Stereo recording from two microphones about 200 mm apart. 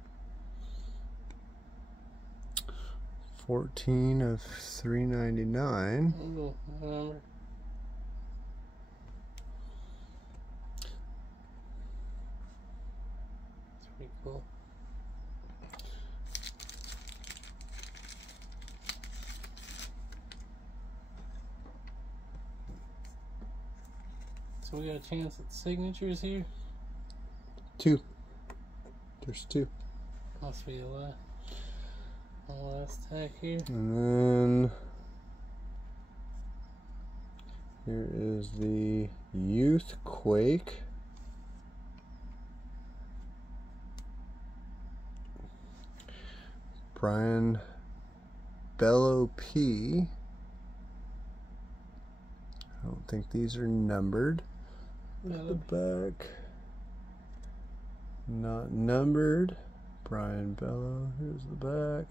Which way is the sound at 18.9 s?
60° left (ahead or behind).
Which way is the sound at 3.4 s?
5° left (ahead or behind).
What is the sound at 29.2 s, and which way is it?
Speech, 55° left (ahead or behind).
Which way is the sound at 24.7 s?
30° right (ahead or behind).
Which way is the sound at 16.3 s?
60° left (ahead or behind).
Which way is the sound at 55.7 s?
20° left (ahead or behind).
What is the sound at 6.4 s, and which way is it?
Speech, 30° right (ahead or behind).